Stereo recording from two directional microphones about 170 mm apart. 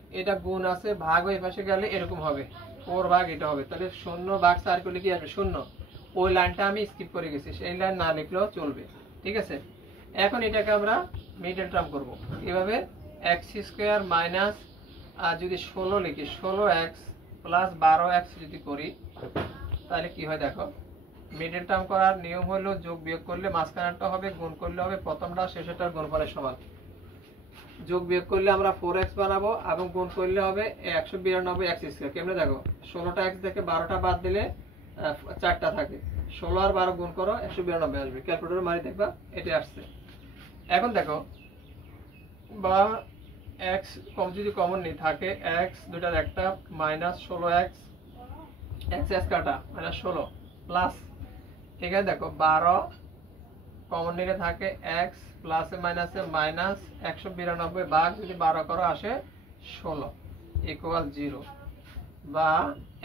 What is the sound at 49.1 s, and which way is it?
Speech, 5° right (ahead or behind).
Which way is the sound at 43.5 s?
5° right (ahead or behind).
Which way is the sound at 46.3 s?
30° right (ahead or behind).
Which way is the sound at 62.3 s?
5° right (ahead or behind).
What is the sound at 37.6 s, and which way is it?
Speech, 15° right (ahead or behind).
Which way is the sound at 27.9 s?
15° right (ahead or behind).